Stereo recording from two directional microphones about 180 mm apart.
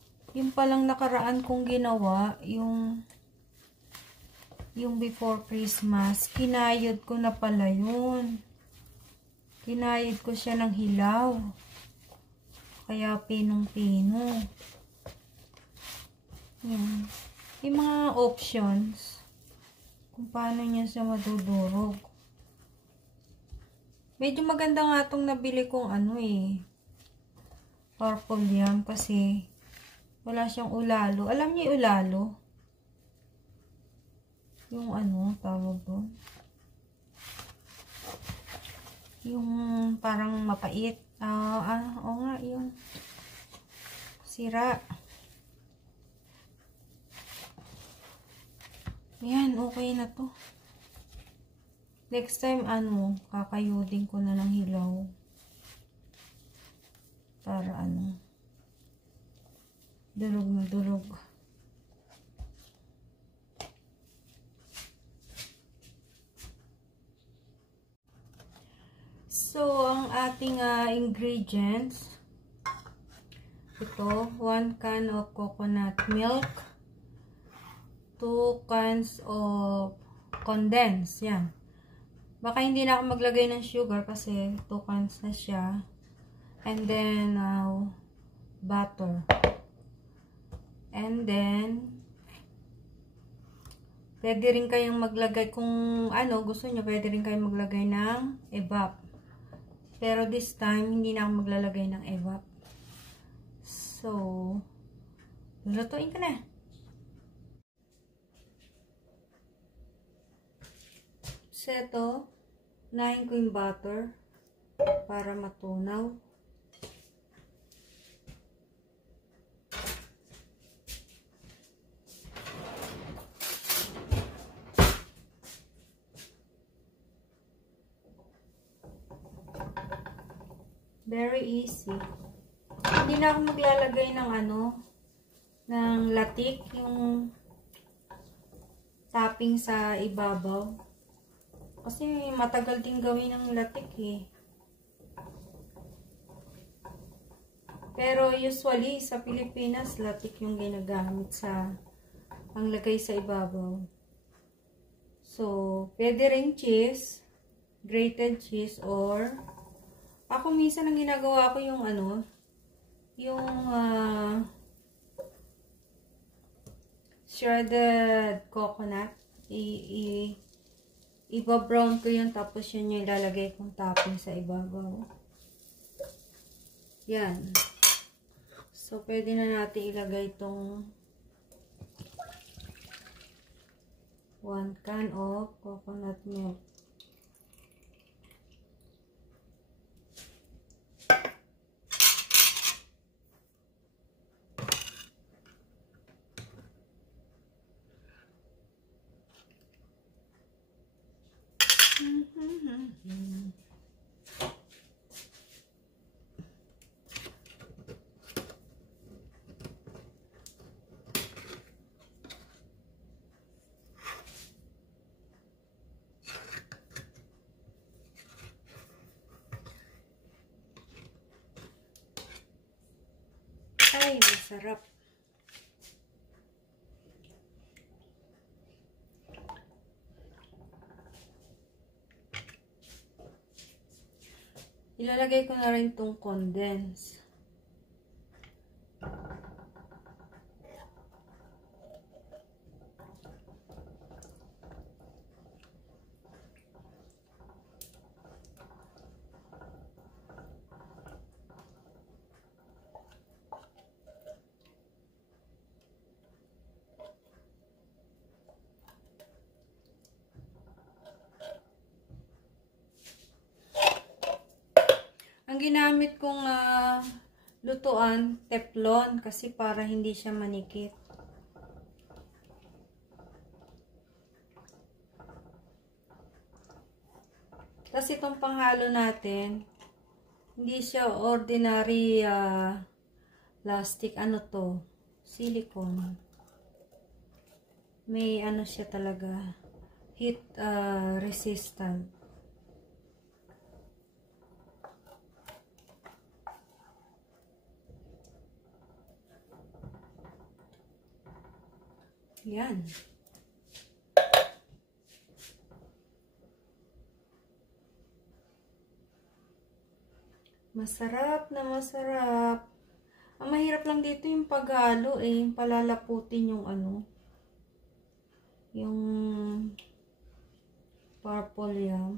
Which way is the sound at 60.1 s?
Centre (ahead or behind).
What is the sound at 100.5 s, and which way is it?
Speech, 10° left (ahead or behind).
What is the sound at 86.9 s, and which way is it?
A woman's voice, 10° left (ahead or behind).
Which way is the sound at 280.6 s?
30° left (ahead or behind).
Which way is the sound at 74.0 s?
10° left (ahead or behind).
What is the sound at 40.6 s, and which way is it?
A woman's voice, centre (ahead or behind).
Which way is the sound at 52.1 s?
Centre (ahead or behind).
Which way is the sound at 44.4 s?
Centre (ahead or behind).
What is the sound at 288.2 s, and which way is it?
Speech, 30° left (ahead or behind).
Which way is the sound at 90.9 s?
10° left (ahead or behind).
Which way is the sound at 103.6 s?
10° left (ahead or behind).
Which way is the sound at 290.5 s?
25° left (ahead or behind).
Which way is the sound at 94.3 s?
10° left (ahead or behind).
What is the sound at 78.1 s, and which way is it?
A woman's voice, 10° left (ahead or behind).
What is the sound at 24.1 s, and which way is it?
A woman's voice, centre (ahead or behind).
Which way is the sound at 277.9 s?
25° left (ahead or behind).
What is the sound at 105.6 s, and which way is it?
Speech, 10° left (ahead or behind).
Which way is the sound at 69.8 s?
10° left (ahead or behind).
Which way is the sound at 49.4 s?
Centre (ahead or behind).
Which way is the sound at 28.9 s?
5° right (ahead or behind).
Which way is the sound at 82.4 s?
10° left (ahead or behind).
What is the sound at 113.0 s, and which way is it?
Speech, 30° left (ahead or behind).